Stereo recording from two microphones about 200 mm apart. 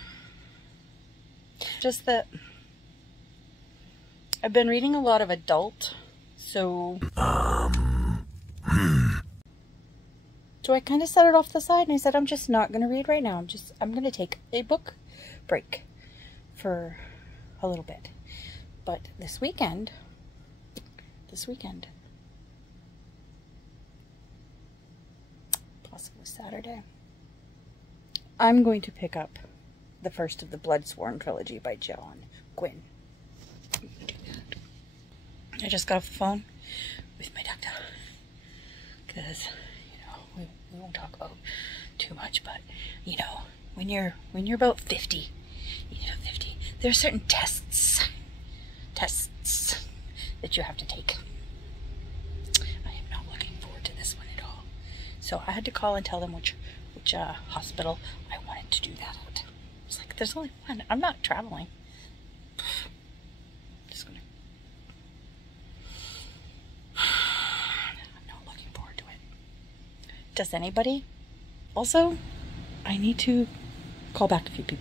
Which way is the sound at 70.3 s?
20° left (ahead or behind).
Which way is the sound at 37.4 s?
20° left (ahead or behind).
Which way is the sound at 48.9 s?
20° left (ahead or behind).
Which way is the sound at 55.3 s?
20° left (ahead or behind).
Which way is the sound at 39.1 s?
25° left (ahead or behind).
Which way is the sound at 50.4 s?
20° left (ahead or behind).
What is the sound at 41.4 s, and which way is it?
Speech, 25° left (ahead or behind).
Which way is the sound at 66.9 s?
25° left (ahead or behind).